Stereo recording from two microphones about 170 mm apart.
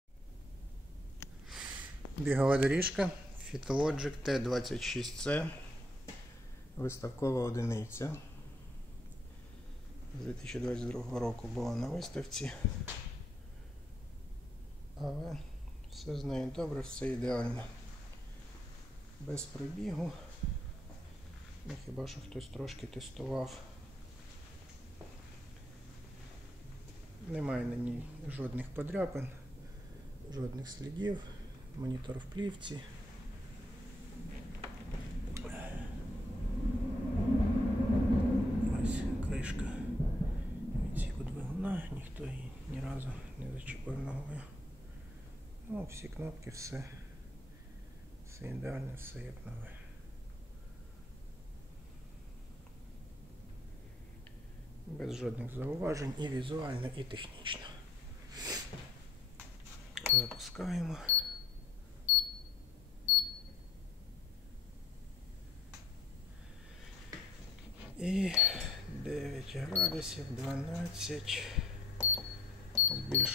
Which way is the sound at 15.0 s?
Centre (ahead or behind).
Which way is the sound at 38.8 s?
5° right (ahead or behind).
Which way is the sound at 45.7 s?
15° right (ahead or behind).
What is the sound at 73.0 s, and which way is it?
Speech, 5° left (ahead or behind).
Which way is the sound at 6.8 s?
15° left (ahead or behind).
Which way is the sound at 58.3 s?
20° right (ahead or behind).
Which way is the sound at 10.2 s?
5° left (ahead or behind).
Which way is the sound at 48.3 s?
15° right (ahead or behind).